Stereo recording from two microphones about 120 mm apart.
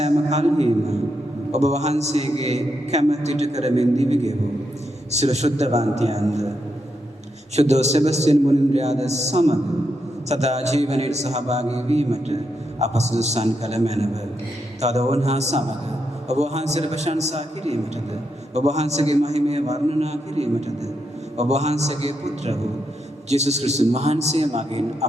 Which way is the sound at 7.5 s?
65° right (ahead or behind).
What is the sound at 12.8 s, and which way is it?
A man's voice, 70° right (ahead or behind).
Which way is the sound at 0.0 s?
65° right (ahead or behind).